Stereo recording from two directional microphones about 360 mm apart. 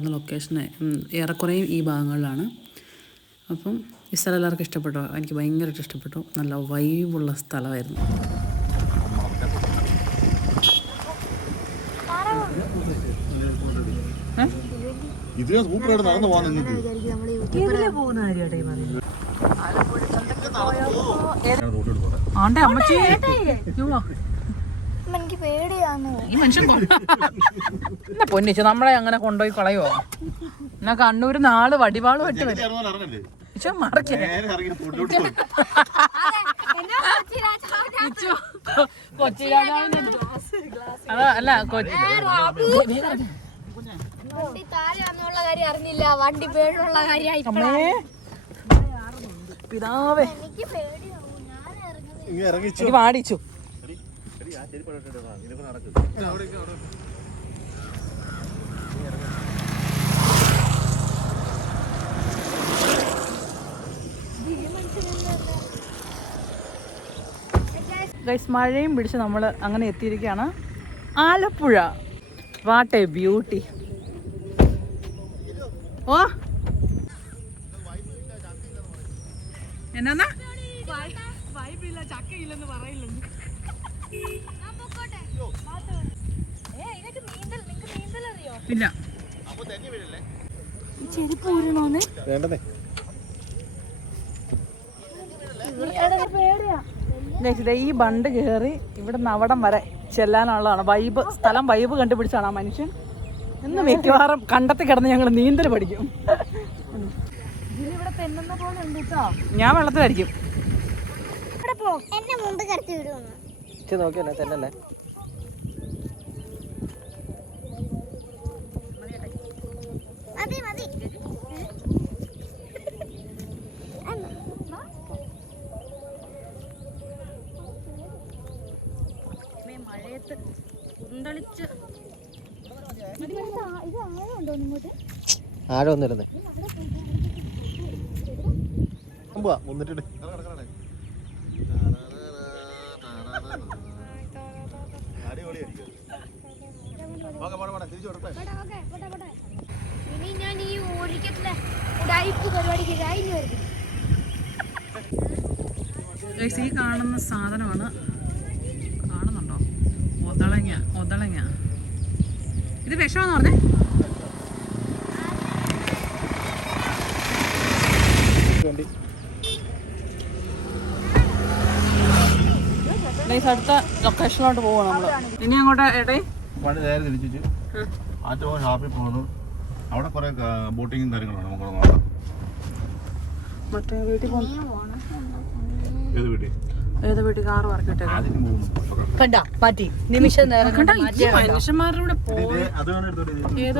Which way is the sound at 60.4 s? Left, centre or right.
Right.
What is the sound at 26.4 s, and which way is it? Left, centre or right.
Speech, left.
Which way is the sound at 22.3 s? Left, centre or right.
Centre.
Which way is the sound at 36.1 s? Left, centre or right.
Centre.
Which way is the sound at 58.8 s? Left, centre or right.
Centre.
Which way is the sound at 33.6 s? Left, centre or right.
Centre.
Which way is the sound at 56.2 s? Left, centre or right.
Right.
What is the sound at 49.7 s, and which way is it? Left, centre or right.
Speech, centre.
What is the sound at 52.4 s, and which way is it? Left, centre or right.
Speech, left.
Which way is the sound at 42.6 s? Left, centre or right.
Centre.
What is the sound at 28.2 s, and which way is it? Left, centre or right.
Speech, centre.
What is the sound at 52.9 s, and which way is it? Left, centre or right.
Speech, centre.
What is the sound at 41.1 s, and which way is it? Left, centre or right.
Speech, centre.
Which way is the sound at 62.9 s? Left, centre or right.
Centre.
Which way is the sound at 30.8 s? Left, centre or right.
Centre.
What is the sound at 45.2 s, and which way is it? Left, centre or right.
Speech, centre.